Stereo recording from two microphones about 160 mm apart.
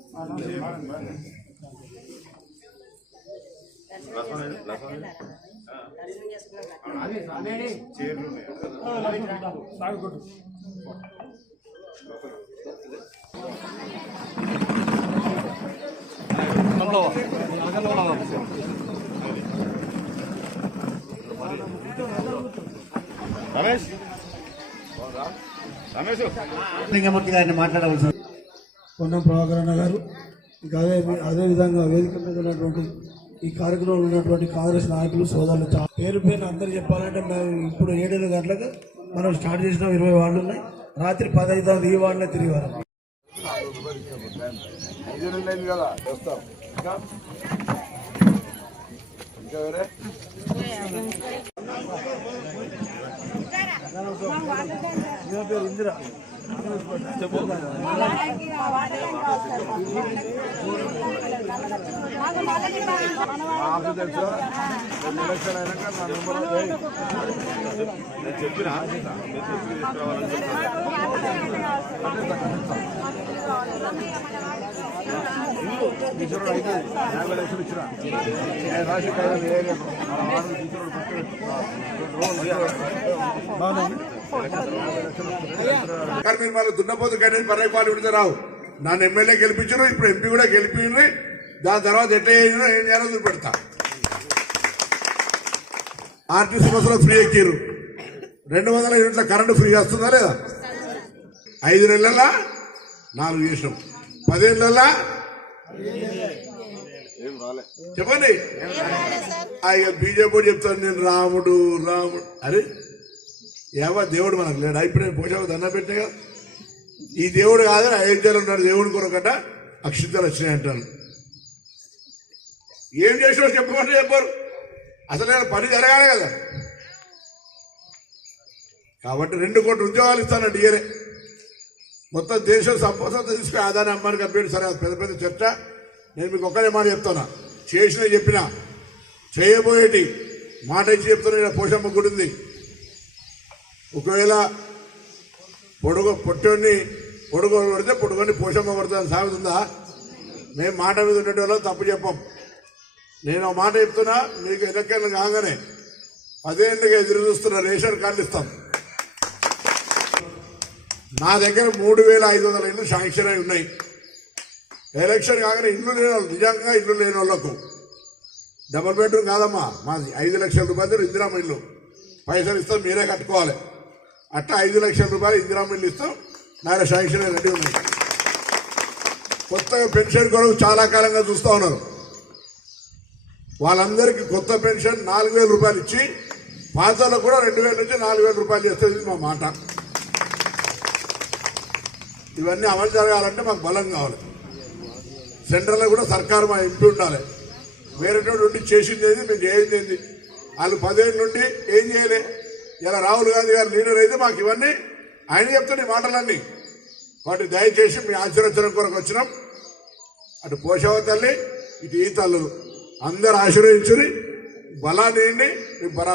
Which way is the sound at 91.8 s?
35° right (ahead or behind).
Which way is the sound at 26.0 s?
55° right (ahead or behind).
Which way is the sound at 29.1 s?
20° left (ahead or behind).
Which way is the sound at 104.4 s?
35° right (ahead or behind).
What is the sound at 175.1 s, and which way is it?
A man's voice, 35° right (ahead or behind).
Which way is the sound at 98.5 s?
40° right (ahead or behind).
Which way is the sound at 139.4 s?
25° left (ahead or behind).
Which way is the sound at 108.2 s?
35° right (ahead or behind).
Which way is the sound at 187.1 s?
35° right (ahead or behind).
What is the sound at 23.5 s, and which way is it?
A man's voice, 65° right (ahead or behind).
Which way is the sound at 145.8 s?
35° right (ahead or behind).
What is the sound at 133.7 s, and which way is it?
A man's voice, 30° right (ahead or behind).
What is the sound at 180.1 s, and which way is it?
A man's voice, 35° right (ahead or behind).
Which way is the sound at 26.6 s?
35° right (ahead or behind).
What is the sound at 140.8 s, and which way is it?
A man's voice, 35° right (ahead or behind).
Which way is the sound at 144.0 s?
30° right (ahead or behind).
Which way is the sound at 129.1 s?
40° right (ahead or behind).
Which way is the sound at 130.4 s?
40° right (ahead or behind).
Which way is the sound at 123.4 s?
35° right (ahead or behind).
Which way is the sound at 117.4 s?
40° right (ahead or behind).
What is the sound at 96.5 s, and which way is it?
A man's voice, 35° right (ahead or behind).